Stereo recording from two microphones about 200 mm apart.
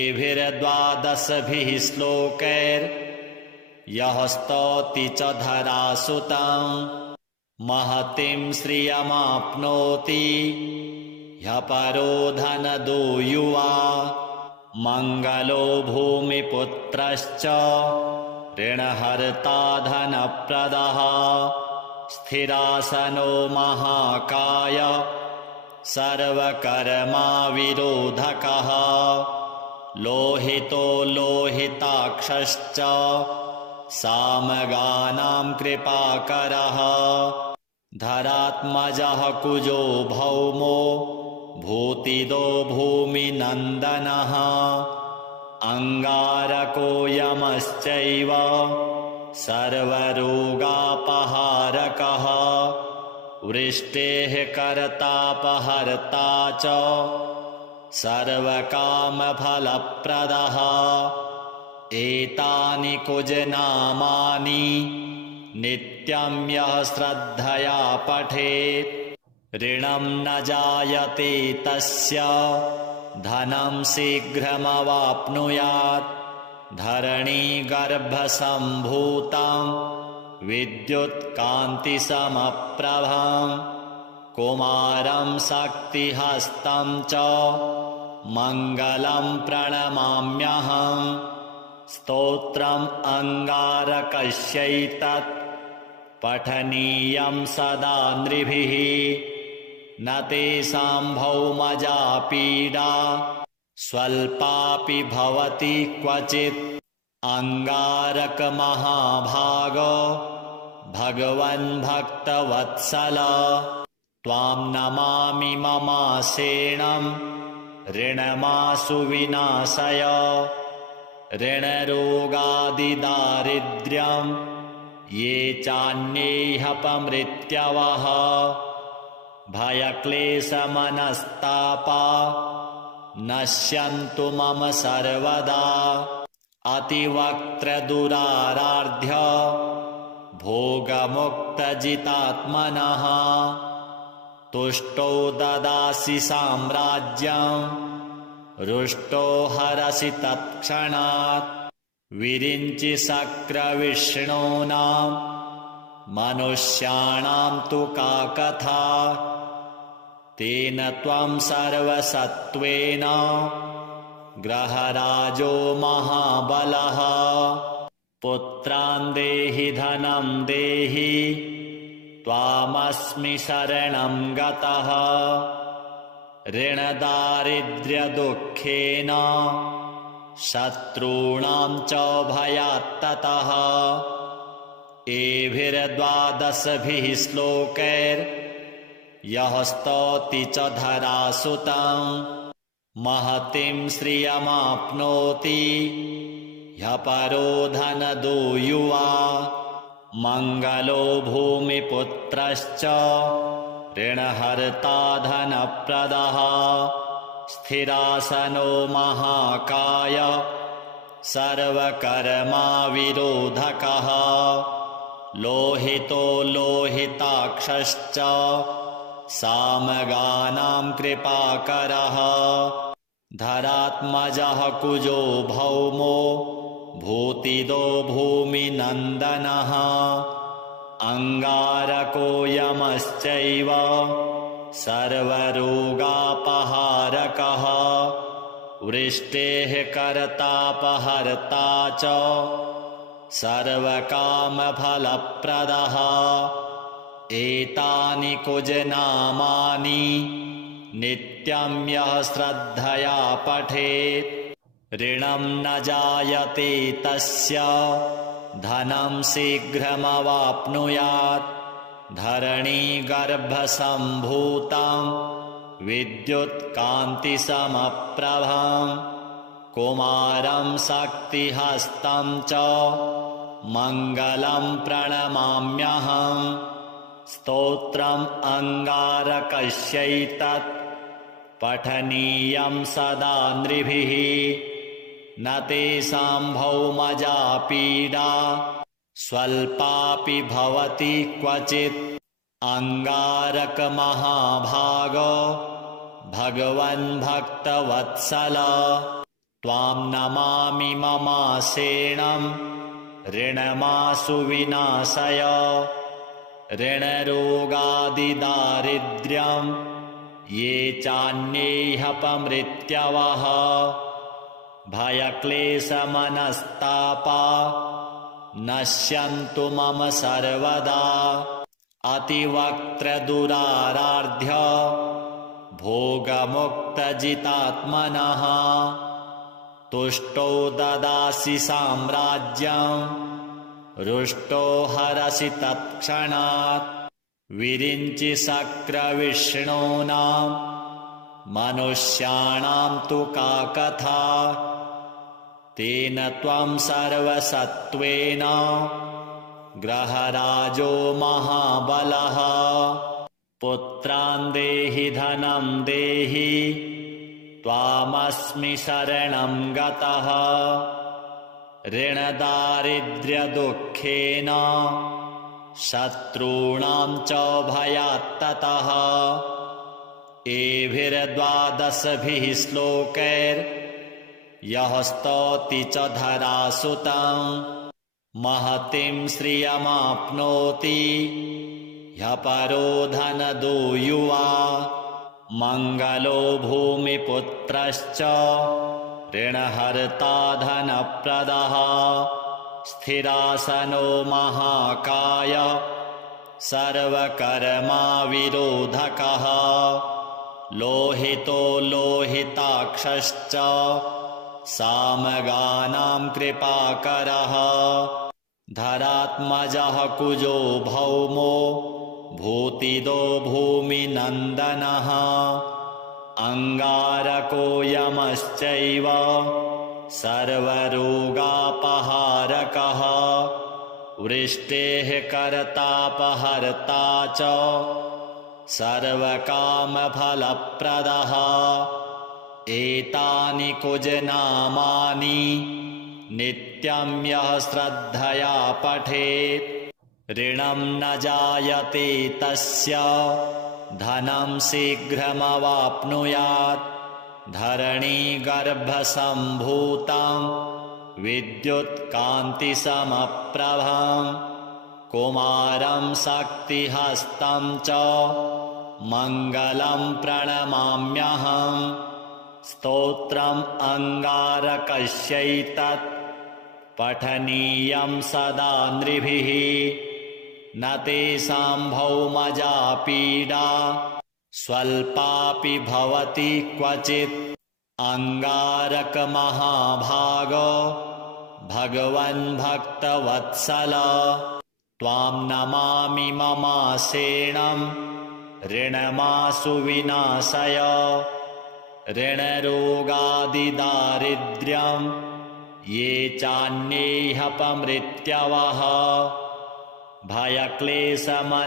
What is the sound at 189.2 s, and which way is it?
Mantra, 40° left (ahead or behind).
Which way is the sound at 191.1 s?
40° left (ahead or behind).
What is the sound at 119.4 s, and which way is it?
Mantra, 40° left (ahead or behind).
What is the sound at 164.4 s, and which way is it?
Mantra, 40° left (ahead or behind).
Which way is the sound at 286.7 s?
40° left (ahead or behind).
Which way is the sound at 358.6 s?
40° left (ahead or behind).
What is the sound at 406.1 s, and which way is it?
Mantra, 40° left (ahead or behind).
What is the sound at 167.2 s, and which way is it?
Mantra, 40° left (ahead or behind).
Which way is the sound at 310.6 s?
40° left (ahead or behind).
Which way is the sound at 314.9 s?
40° left (ahead or behind).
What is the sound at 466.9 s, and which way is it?
Mantra, 40° left (ahead or behind).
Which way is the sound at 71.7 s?
40° left (ahead or behind).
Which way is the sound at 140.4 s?
40° left (ahead or behind).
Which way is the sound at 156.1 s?
40° left (ahead or behind).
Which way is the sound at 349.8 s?
40° left (ahead or behind).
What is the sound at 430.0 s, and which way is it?
Mantra, 40° left (ahead or behind).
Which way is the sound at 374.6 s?
40° left (ahead or behind).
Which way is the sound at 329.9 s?
40° left (ahead or behind).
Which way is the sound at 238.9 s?
40° left (ahead or behind).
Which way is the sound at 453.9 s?
40° left (ahead or behind).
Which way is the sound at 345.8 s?
40° left (ahead or behind).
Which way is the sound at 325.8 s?
40° left (ahead or behind).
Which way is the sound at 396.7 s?
40° left (ahead or behind).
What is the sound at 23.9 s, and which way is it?
Mantra, 45° left (ahead or behind).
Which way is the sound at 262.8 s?
40° left (ahead or behind).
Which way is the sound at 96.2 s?
40° left (ahead or behind).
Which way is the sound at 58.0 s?
40° left (ahead or behind).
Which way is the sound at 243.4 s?
40° left (ahead or behind).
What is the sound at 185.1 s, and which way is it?
Mantra, 40° left (ahead or behind).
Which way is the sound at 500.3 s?
40° left (ahead or behind).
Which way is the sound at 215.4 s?
40° left (ahead or behind).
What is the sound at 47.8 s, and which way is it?
Mantra, 40° left (ahead or behind).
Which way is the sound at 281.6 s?
40° left (ahead or behind).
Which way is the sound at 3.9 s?
40° left (ahead or behind).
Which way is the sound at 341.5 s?
40° left (ahead or behind).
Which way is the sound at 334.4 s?
40° left (ahead or behind).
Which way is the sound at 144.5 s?
40° left (ahead or behind).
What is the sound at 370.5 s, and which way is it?
Mantra, 40° left (ahead or behind).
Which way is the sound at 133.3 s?
40° left (ahead or behind).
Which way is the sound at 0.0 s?
40° left (ahead or behind).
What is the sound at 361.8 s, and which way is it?
Mantra, 40° left (ahead or behind).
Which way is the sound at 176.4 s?
40° left (ahead or behind).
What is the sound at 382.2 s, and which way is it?
Mantra, 40° left (ahead or behind).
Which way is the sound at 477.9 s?
40° left (ahead or behind).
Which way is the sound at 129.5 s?
40° left (ahead or behind).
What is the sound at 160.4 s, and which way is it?
Mantra, 40° left (ahead or behind).